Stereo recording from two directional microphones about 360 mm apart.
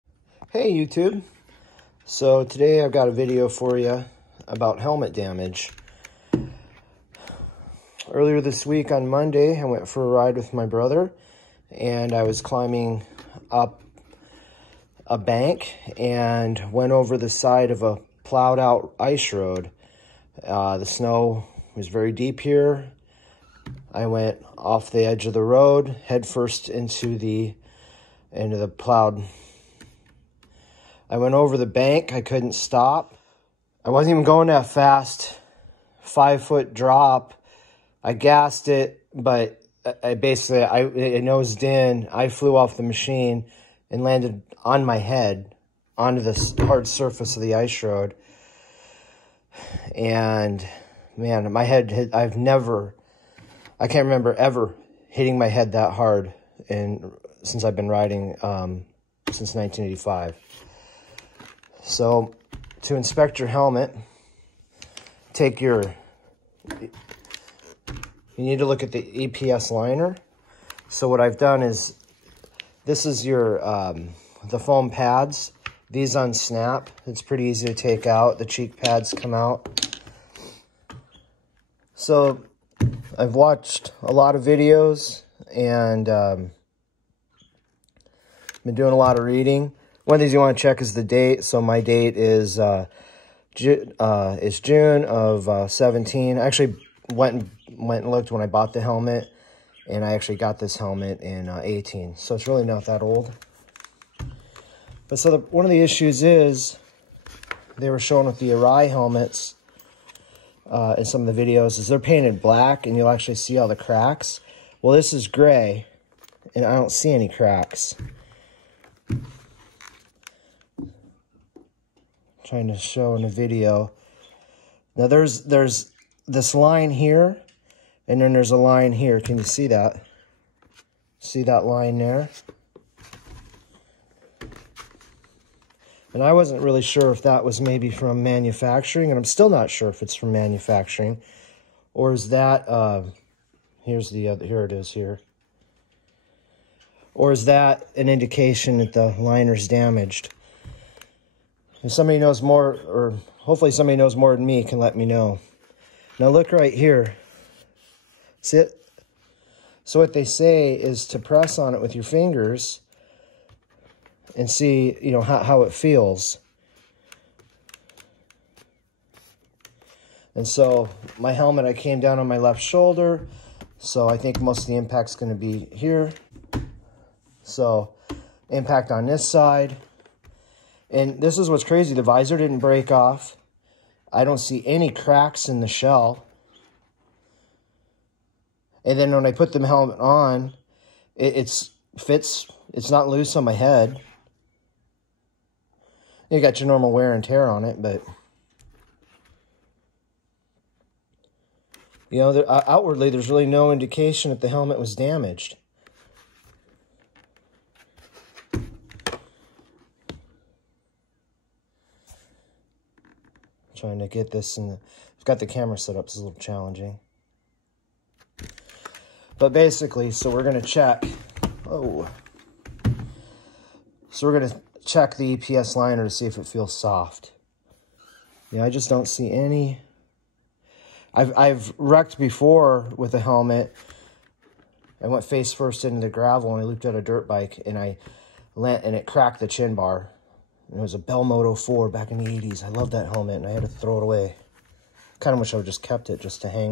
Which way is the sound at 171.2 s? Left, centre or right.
Centre.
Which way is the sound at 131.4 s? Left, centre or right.
Centre.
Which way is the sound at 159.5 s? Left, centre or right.
Centre.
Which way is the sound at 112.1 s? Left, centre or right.
Centre.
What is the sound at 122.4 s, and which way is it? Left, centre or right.
Speech, centre.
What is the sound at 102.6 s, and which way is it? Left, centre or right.
Speech, left.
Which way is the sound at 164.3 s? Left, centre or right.
Centre.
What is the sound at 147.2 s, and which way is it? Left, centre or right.
Speech, centre.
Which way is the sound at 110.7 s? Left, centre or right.
Centre.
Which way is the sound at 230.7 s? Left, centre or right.
Centre.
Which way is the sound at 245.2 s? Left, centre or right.
Centre.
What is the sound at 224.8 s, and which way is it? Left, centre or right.
Speech, centre.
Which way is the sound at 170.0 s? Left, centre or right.
Centre.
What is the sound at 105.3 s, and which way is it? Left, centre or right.
Speech, centre.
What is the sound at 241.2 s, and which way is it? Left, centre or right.
Speech, left.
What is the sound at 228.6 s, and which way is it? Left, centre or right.
Speech, centre.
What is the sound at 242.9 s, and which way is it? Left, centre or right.
Speech, centre.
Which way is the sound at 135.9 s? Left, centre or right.
Centre.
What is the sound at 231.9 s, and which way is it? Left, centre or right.
Speech, centre.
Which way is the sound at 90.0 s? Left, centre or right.
Centre.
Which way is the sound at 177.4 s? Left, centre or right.
Centre.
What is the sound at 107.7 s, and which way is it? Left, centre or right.
Speech, centre.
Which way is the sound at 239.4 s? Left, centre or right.
Centre.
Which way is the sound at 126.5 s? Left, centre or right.
Centre.